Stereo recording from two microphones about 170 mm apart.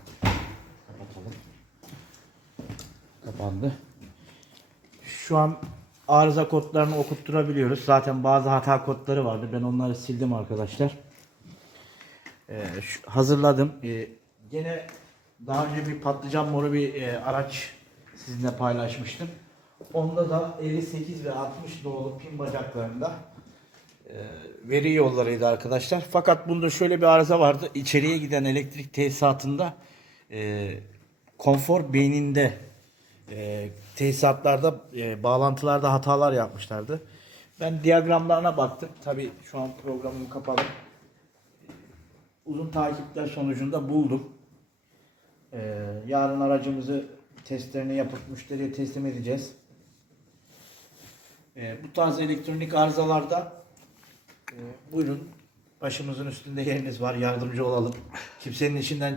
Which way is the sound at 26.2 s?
40° right (ahead or behind).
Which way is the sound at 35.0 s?
35° right (ahead or behind).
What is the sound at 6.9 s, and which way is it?
A man's voice, 5° right (ahead or behind).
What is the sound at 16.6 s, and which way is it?
A man's voice, 10° right (ahead or behind).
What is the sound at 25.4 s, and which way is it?
A man's voice, 70° right (ahead or behind).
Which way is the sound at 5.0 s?
20° right (ahead or behind).